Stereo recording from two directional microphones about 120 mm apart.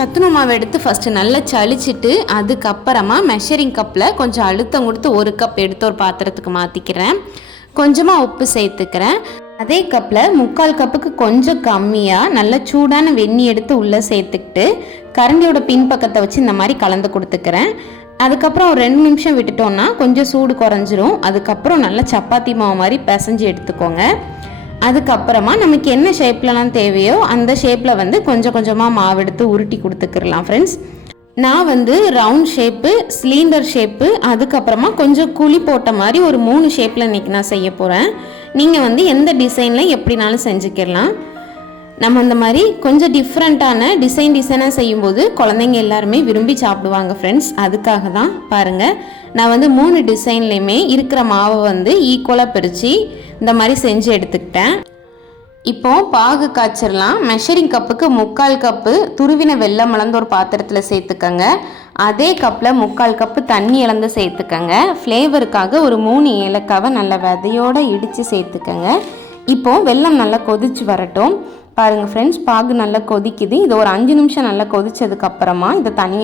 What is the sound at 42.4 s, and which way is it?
A woman's voice, 50° left (ahead or behind).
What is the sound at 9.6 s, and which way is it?
A woman's voice, 65° left (ahead or behind).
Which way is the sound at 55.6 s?
40° left (ahead or behind).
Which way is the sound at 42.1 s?
30° left (ahead or behind).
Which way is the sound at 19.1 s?
50° left (ahead or behind).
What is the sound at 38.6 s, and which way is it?
A woman's voice, 45° left (ahead or behind).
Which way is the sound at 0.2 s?
25° left (ahead or behind).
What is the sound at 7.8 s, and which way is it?
Speech, 40° left (ahead or behind).